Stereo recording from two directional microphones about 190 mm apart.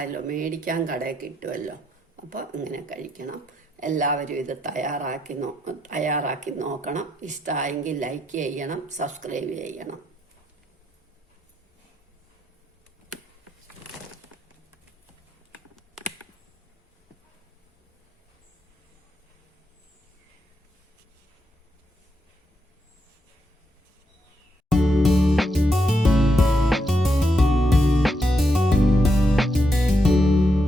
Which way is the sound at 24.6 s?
Centre (ahead or behind).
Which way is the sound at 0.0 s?
45° right (ahead or behind).